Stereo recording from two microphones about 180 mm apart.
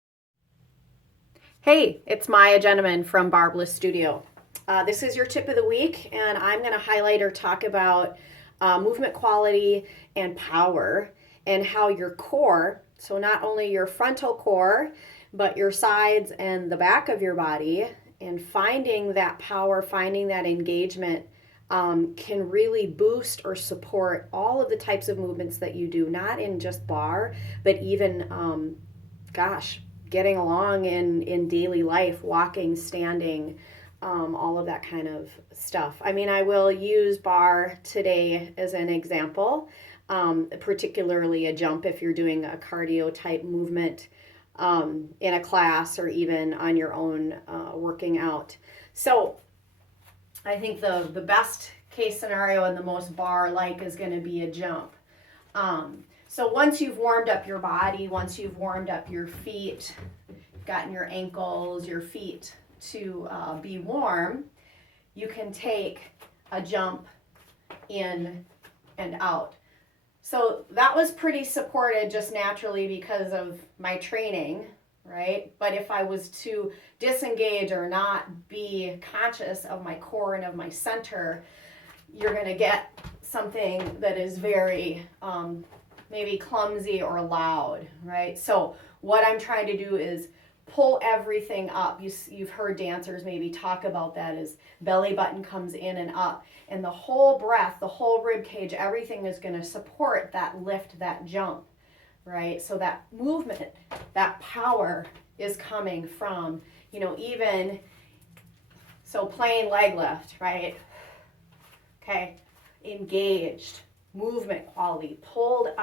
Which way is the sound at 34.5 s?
15° right (ahead or behind).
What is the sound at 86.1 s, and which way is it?
A woman's voice, 10° right (ahead or behind).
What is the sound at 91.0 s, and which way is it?
A woman's voice, 10° right (ahead or behind).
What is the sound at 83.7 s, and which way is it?
A woman's voice, 5° right (ahead or behind).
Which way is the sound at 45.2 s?
20° right (ahead or behind).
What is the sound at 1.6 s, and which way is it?
Speech, 5° right (ahead or behind).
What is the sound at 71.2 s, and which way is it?
A woman's voice, 5° right (ahead or behind).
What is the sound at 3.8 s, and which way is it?
Speech, 20° right (ahead or behind).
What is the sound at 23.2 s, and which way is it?
Speech, 20° right (ahead or behind).